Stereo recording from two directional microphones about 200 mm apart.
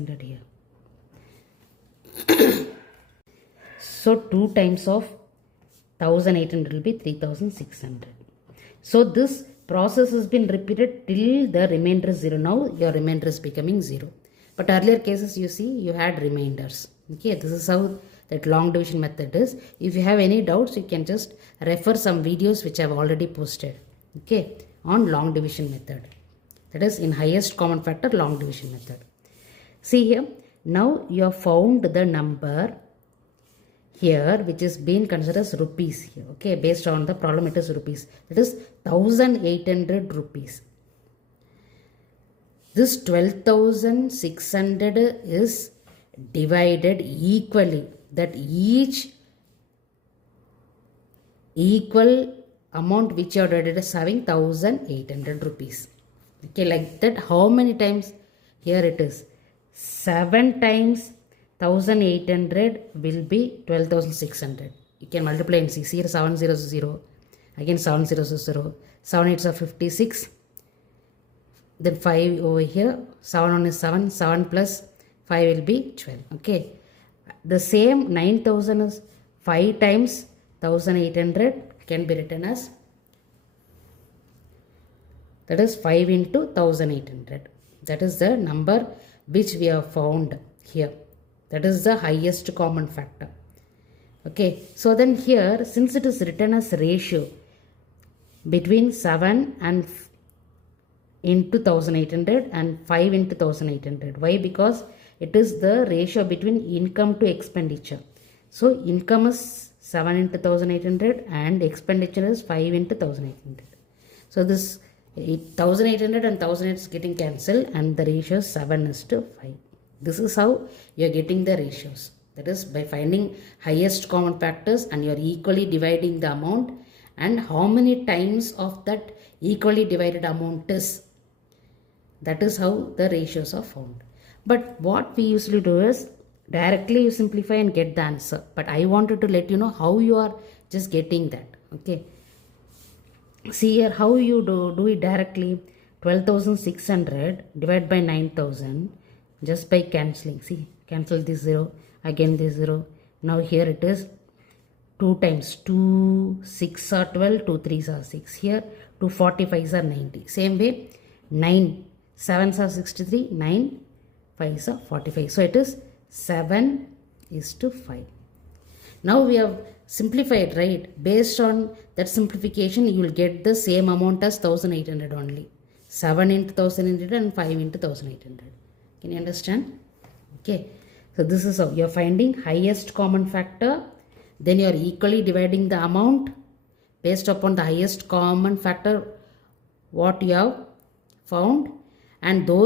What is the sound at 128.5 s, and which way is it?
Speech, 50° left (ahead or behind).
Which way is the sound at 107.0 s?
50° left (ahead or behind).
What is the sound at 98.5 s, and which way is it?
A woman's voice, 55° left (ahead or behind).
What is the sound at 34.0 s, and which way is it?
A woman's voice, 55° left (ahead or behind).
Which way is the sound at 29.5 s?
55° left (ahead or behind).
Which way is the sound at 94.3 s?
50° left (ahead or behind).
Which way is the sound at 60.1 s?
50° left (ahead or behind).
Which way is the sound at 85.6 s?
50° left (ahead or behind).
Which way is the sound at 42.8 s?
50° left (ahead or behind).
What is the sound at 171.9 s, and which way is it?
A woman's voice, 55° left (ahead or behind).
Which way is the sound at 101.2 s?
55° left (ahead or behind).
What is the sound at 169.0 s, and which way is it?
A woman's voice, 60° left (ahead or behind).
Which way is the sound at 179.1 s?
50° left (ahead or behind).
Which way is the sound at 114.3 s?
60° left (ahead or behind).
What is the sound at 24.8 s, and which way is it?
A woman's voice, 50° left (ahead or behind).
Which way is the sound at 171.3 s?
55° left (ahead or behind).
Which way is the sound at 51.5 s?
60° left (ahead or behind).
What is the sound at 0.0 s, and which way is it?
A woman's voice, 45° left (ahead or behind).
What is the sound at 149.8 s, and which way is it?
A woman's voice, 55° left (ahead or behind).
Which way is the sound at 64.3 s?
55° left (ahead or behind).